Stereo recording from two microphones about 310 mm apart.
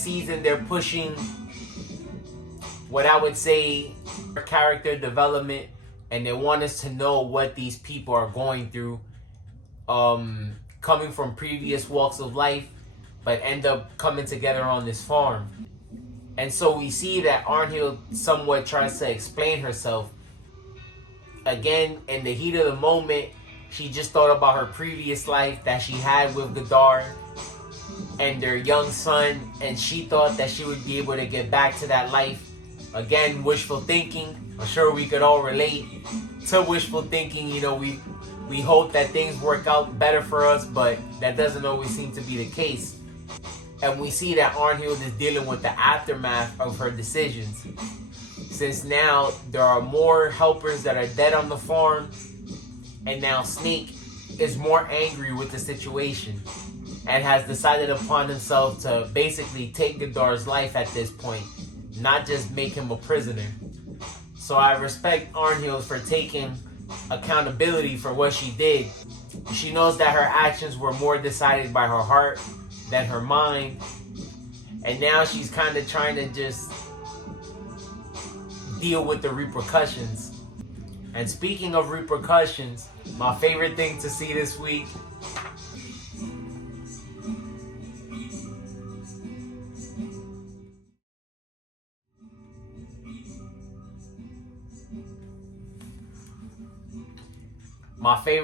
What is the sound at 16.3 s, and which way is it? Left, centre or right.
A man's voice, centre.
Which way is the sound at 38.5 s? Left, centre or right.
Centre.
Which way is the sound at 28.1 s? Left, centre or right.
Centre.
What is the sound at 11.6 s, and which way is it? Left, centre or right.
A man's voice, centre.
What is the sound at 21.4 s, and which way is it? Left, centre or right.
Speech, centre.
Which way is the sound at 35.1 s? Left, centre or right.
Centre.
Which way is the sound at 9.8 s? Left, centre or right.
Centre.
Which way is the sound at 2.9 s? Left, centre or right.
Centre.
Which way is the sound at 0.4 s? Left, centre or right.
Centre.